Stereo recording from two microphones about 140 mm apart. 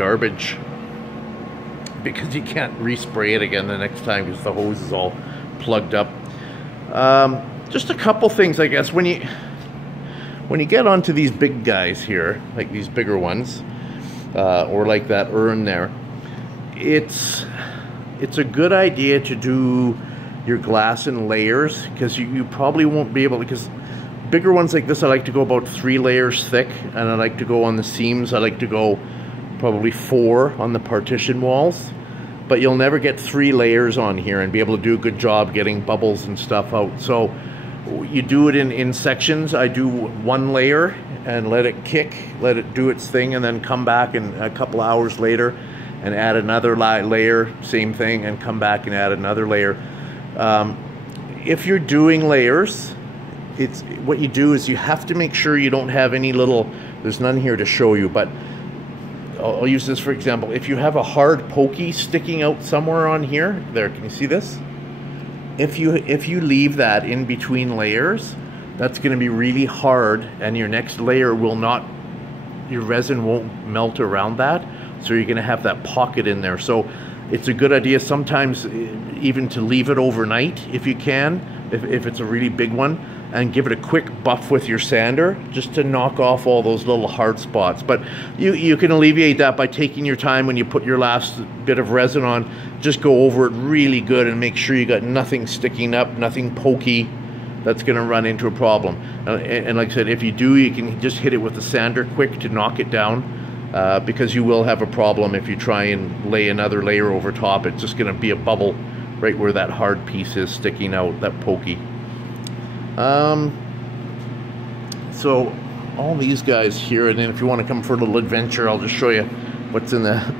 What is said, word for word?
garbage because you can't respray it again the next time because the hose is all plugged up. Um, just a couple things, I guess. When you when you get onto these big guys here, like these bigger ones, uh, or like that urn there, it's it's a good idea to do your glass in layers, because you, you probably won't be able to, because bigger ones like this I like to go about three layers thick, and I like to go on the seams, I like to go probably four on the partition walls, but you'll never get three layers on here and be able to do a good job getting bubbles and stuff out. So you do it in, in sections. I do one layer and let it kick, let it do its thing, and then come back and a couple hours later and add another layer, same thing, and come back and add another layer. Um, if you're doing layers, it's what you do is you have to make sure you don't have any little, there's none here to show you, but I'll, I'll use this for example. If you have a hard pokey sticking out somewhere on here, there, can you see this? If you, if you leave that in between layers, that's going to be really hard, and your next layer will not, your resin won't melt around that, so you're going to have that pocket in there. So it's a good idea sometimes even to leave it overnight if you can, if, if it's a really big one, and give it a quick buff with your sander just to knock off all those little hard spots. But you, you can alleviate that by taking your time when you put your last bit of resin on. Just go over it really good and make sure you got nothing sticking up, nothing pokey that's going to run into a problem. Uh, and, and like I said, if you do, you can just hit it with the sander quick to knock it down. Uh, because you will have a problem if you try and lay another layer over top. It's just going to be a bubble right where that hard piece is sticking out, that pokey. Um, so all these guys here, and then if you want to come for a little adventure, I'll just show you what's in the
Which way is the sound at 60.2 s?
5° right (ahead or behind).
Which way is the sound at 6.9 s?
15° left (ahead or behind).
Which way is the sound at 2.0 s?
10° left (ahead or behind).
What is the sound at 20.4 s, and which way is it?
Speech, 20° right (ahead or behind).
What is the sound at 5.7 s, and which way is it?
Speech, centre (ahead or behind).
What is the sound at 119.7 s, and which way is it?
Speech, 20° right (ahead or behind).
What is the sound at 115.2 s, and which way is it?
Speech, 20° right (ahead or behind).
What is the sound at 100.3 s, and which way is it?
Speech, 10° right (ahead or behind).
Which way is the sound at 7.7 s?
5° left (ahead or behind).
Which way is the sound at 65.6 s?
20° right (ahead or behind).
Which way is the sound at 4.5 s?
20° left (ahead or behind).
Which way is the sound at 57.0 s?
25° right (ahead or behind).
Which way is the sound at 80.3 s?
5° right (ahead or behind).